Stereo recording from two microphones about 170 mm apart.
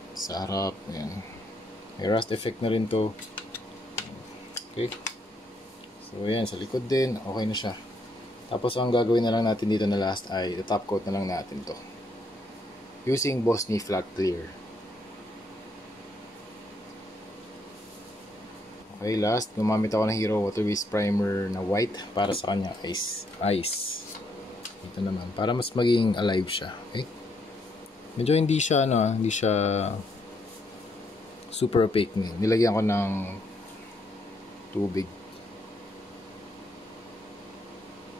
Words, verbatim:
sa harap. Ayan. May rust effect na rin to. Okay. So ayan, sa likod din, okay na siya. Tapos ang gagawin na lang natin dito na last ay top coat na lang natin to using Bosney Flat Clear. Okay, last, gumamit ako ng Hero Water Based Primer na white para sa kanya ice. Ice. Ito naman, para mas maging alive siya. Okay? Medyo hindi siya, ano, hindi siya super opaque. Nilagyan ko ng tubig.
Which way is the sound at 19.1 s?
20° left (ahead or behind).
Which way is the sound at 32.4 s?
20° left (ahead or behind).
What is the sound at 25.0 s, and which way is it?
Speech, 30° left (ahead or behind).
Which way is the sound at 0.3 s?
20° left (ahead or behind).